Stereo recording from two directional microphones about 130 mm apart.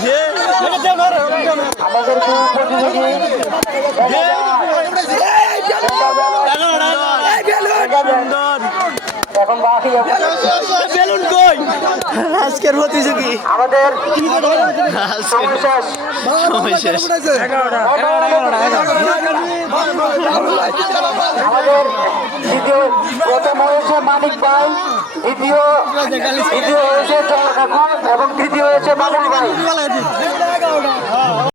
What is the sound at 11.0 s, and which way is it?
Chatter, 60° left (ahead or behind).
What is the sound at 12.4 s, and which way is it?
Speech, 25° right (ahead or behind).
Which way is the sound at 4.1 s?
30° left (ahead or behind).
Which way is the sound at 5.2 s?
65° right (ahead or behind).